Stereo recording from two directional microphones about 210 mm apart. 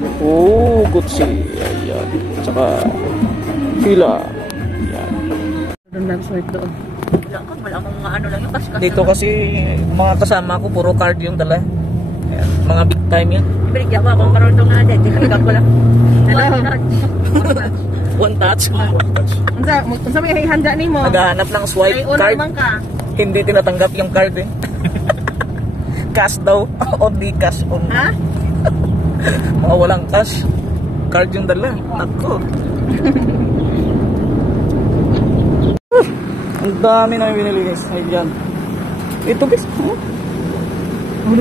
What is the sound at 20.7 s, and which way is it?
Speech, 10° right (ahead or behind).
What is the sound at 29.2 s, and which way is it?
Speech, 15° right (ahead or behind).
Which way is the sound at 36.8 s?
15° right (ahead or behind).